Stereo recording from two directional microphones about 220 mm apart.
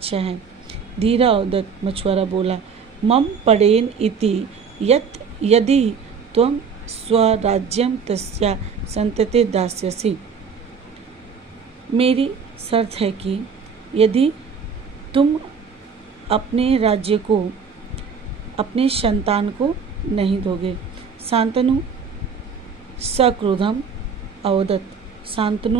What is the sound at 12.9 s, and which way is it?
A woman's voice, 25° right (ahead or behind).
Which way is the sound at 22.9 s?
25° right (ahead or behind).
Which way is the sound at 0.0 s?
25° right (ahead or behind).